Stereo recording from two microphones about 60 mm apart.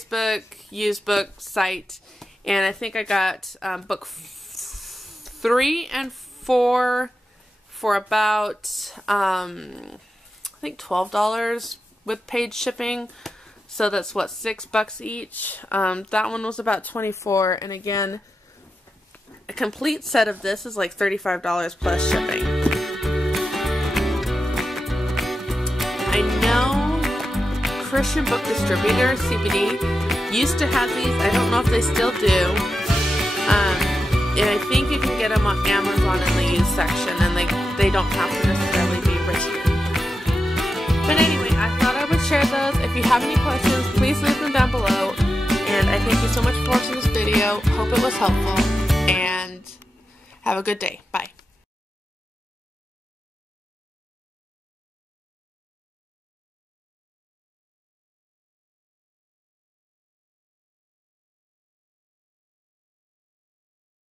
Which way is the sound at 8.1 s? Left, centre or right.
Centre.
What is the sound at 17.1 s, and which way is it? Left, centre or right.
Speech, left.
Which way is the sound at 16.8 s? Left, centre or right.
Left.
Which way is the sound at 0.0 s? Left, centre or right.
Centre.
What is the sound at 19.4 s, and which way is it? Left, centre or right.
Speech, centre.